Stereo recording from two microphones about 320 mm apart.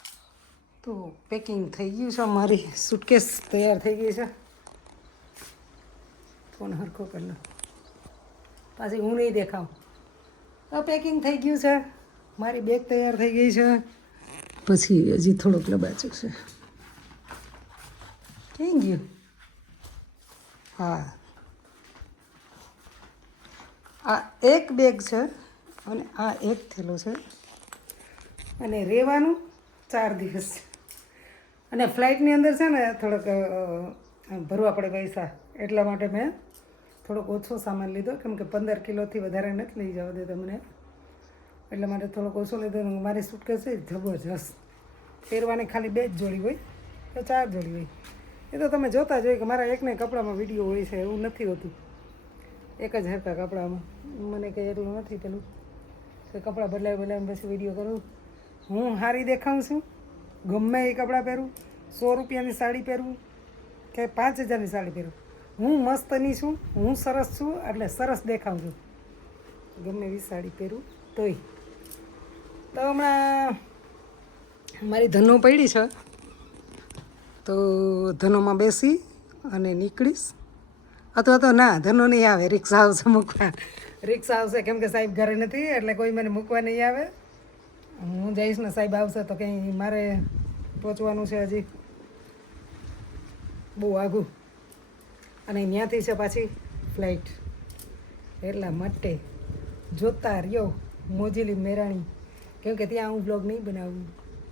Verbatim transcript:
તો પેકિંગ થઈ ગયું છે, અમારી સુટકેસ તૈયાર થઈ ગઈ છે. ફોન હરખો કરી લો, પાછી હું નહીં દેખાવ. તો પેકિંગ થઈ ગયું છે, મારી બેગ તૈયાર થઈ ગઈ છે. પછી હજી થોડોક લબાચું છે. થઈ ગયું. હા, આ એક બેગ છે અને આ એક થેલો છે, અને રહેવાનું ચાર દિવસ છે. અને ફ્લાઇટની અંદર છે ને થોડોક ભરવા પડે પૈસા, એટલા માટે મેં થોડોક ઓછો સામાન લીધો, કેમ કે પંદર કિલોથી વધારે નથી લઈ જવા દે તમને, એટલા માટે થોડોક ઓછો લીધો. મારી સુટકેસ છે જબરજસ્ત, પહેરવાની ખાલી બે જ જોડી હોય તો ચાર જોડી હોય. એ તો તમે જોતા જ હોય કે મારા એકને કપડામાં વિડીયો હોય છે, એવું નથી હોતું. એક જ હરતા કપડામાં મને કંઈ એટલું નથી પેલું કે કપડાં બદલાવી બદલાવીને પછી વિડીયો કરું. હું સારી દેખાઉં છું, ગમે એ કપડાં પહેરું, સો રૂપિયાની સાડી પહેરું કે પાંચ હજારની સાડી પહેરું, હું મસ્તની છું, હું સરસ છું, એટલે સરસ દેખાઉં છું. ગમે એવી સાડી પહેરું તોય. તો હમણાં મારી ધનો પડી છે, તો ધનોમાં બેસી અને નીકળીશ. અથવા તો ના, ધનો નહીં આવે, રિક્ષા આવશે મૂકવા. રિક્ષા આવશે કેમ કે સાહેબ ઘરે નથી, એટલે કોઈ મને મૂકવા નહીં આવે. હું જઈશ ને સાહેબ આવશે તો કંઈ મારે પહોંચવાનું છે હજી બહુ આઘું, અને ત્યાંથી છે પાછી ફ્લાઇટ. એટલા માટે જોતા રહ્યો મોજીલી મેરાણી, કેમ કે ત્યાં હું બ્લોગ નહીં બનાવું.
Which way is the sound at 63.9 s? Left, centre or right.
Centre.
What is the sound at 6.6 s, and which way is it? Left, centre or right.
A woman's voice, centre.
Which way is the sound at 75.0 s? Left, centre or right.
Left.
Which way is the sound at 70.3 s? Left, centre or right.
Centre.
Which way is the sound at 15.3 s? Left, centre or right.
Centre.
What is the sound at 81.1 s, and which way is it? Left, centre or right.
Speech, centre.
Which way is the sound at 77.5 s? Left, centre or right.
Centre.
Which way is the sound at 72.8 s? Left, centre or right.
Centre.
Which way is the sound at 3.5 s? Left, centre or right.
Centre.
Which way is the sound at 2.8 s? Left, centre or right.
Left.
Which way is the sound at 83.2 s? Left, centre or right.
Left.